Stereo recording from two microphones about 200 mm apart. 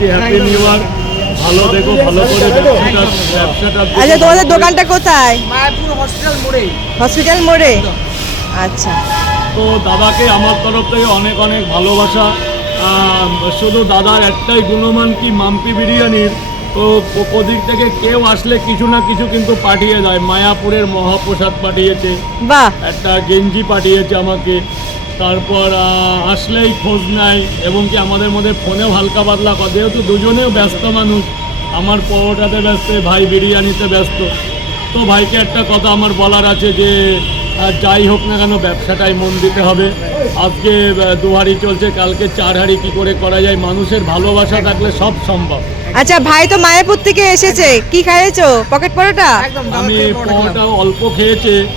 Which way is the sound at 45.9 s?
Centre (ahead or behind).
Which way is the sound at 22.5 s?
Centre (ahead or behind).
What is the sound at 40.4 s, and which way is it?
Speech, 25° left (ahead or behind).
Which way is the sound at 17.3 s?
20° left (ahead or behind).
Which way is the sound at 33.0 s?
25° left (ahead or behind).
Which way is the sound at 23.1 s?
20° left (ahead or behind).